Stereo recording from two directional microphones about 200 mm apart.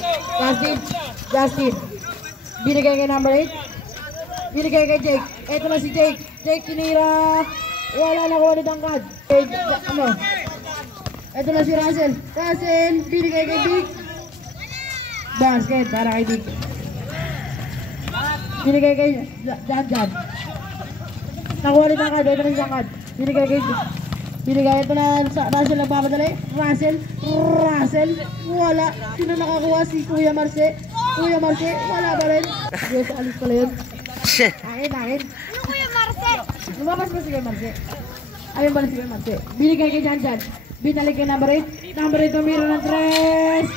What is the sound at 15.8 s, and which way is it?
Speech, 50° right (ahead or behind).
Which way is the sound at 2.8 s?
30° left (ahead or behind).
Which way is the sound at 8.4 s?
25° left (ahead or behind).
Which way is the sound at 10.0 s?
50° right (ahead or behind).